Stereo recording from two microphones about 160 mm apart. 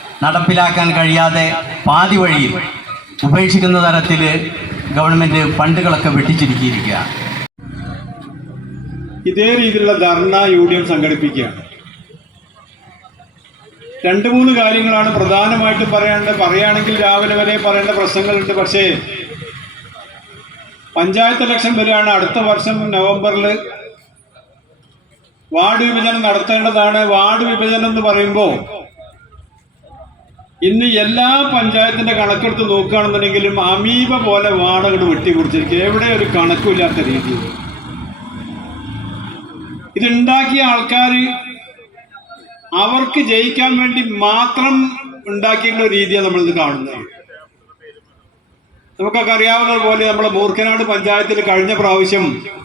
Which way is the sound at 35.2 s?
50° right (ahead or behind).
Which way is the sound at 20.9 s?
50° right (ahead or behind).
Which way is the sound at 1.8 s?
25° right (ahead or behind).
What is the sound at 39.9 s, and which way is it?
A man's voice, 55° right (ahead or behind).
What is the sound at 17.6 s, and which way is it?
A man's voice, 60° right (ahead or behind).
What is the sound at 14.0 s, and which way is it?
A man's voice, 55° right (ahead or behind).